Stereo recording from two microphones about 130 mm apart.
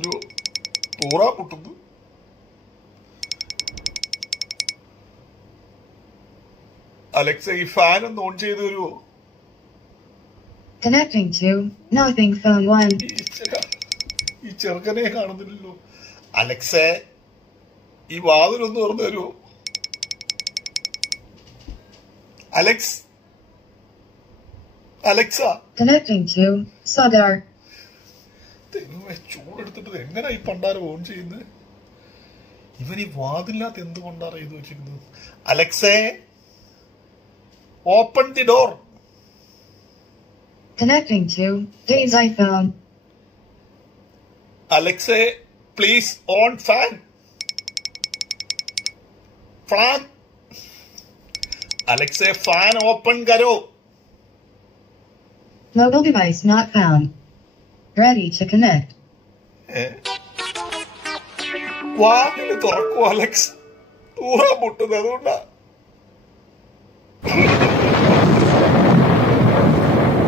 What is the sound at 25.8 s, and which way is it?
Speech, 25° left (ahead or behind).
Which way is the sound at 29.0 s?
20° right (ahead or behind).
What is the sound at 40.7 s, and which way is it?
Speech, 20° left (ahead or behind).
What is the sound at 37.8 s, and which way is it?
Speech, 15° right (ahead or behind).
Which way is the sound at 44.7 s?
15° right (ahead or behind).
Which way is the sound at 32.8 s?
20° right (ahead or behind).